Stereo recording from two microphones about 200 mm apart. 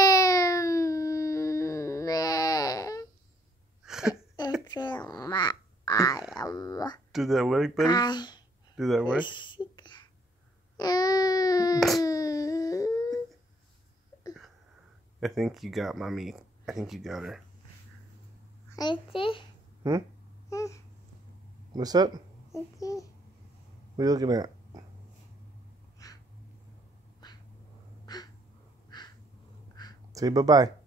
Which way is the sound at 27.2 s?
20° left (ahead or behind).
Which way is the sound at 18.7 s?
20° left (ahead or behind).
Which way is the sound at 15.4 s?
Centre (ahead or behind).